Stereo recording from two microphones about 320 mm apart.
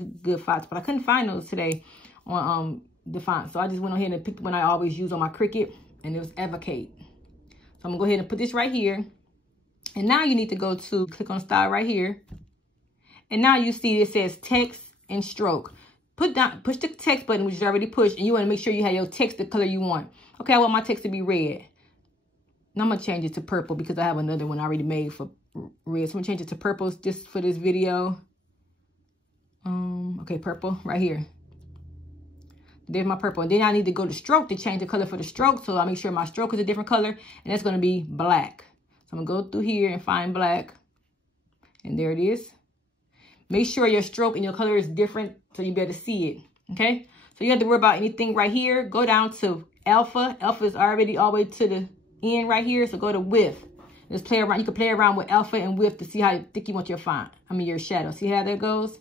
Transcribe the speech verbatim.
good fonts, but I couldn't find those today on um the font. So I just went ahead and picked one I always use on my Cricut, and it was Evocate. So I'm gonna go ahead and put this right here. And now you need to go to click on style right here. And now you see it says text and stroke. Put down, push the text button, which is already pushed, and you want to make sure you have your text the color you want. Okay, I want my text to be red. Now I'm gonna change it to purple because I have another one already made for red. So I'm gonna change it to purple just for this video. Um, okay, purple right here. There's my purple. And then I need to go to stroke to change the color for the stroke. So I make sure my stroke is a different color, and that's gonna be black. So I'm gonna go through here and find black. And there it is. Make sure your stroke and your color is different so you better see it. Okay? So you don't have to worry about anything right here. Go down to alpha. Alpha is already all the way to the end right here. So go to width. Just play around. You can play around with alpha and width to see how thick you want your font. I mean your shadow. See how that goes?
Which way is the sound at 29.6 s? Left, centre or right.
Centre.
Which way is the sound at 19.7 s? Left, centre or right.
Centre.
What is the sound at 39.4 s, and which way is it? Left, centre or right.
Speech, centre.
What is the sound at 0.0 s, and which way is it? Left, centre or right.
A woman's voice, centre.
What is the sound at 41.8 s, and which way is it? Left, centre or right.
Speech, centre.